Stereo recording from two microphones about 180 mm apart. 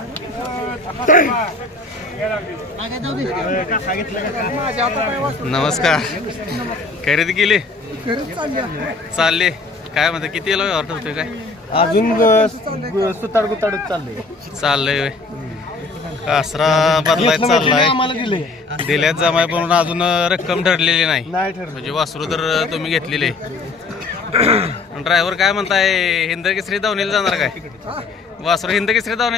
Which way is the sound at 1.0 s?
45° left (ahead or behind).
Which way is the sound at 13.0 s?
10° right (ahead or behind).